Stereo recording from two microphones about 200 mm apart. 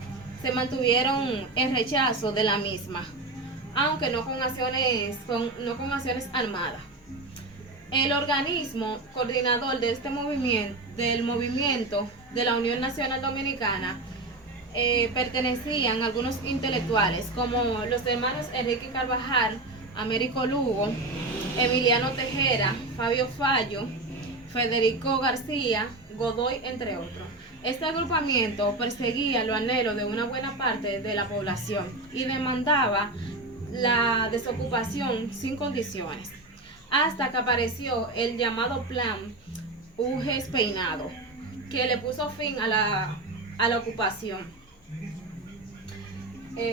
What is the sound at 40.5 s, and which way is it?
A woman's voice, 25° left (ahead or behind).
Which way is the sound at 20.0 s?
25° left (ahead or behind).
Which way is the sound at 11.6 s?
25° left (ahead or behind).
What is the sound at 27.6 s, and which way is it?
A woman's voice, 25° left (ahead or behind).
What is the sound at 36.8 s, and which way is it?
A woman's voice, 25° left (ahead or behind).